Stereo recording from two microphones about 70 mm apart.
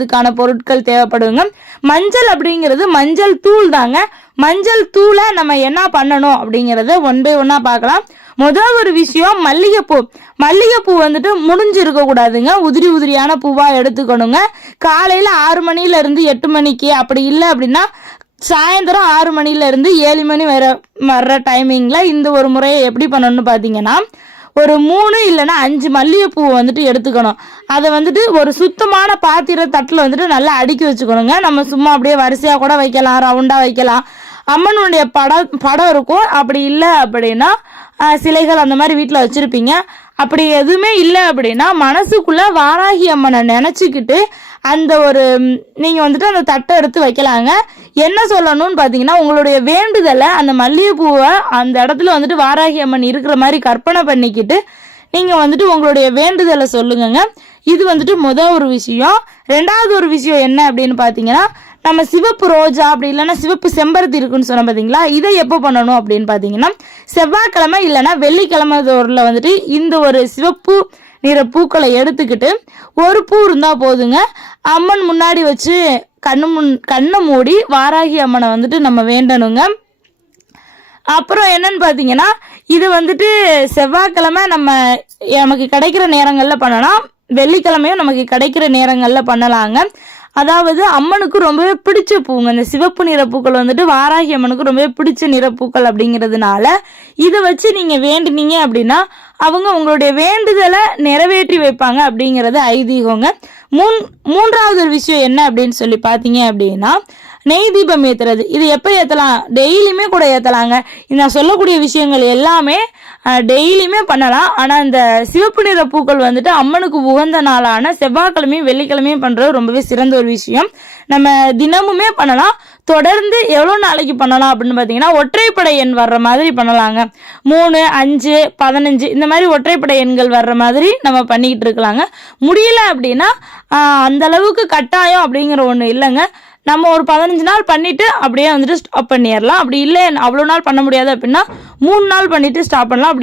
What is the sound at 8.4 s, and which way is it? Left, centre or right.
A woman's voice, right.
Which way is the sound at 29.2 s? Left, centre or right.
Right.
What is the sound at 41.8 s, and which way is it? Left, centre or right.
A woman's voice, right.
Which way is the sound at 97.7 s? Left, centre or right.
Right.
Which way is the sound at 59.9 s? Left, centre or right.
Right.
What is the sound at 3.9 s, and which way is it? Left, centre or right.
A woman's voice, right.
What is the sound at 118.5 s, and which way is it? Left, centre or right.
A woman's voice, centre.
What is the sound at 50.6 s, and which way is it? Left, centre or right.
A woman's voice, right.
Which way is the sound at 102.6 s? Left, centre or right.
Right.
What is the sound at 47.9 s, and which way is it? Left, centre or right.
A woman's voice, right.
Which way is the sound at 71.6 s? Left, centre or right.
Right.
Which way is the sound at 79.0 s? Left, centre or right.
Right.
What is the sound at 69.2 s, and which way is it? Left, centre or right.
Speech, right.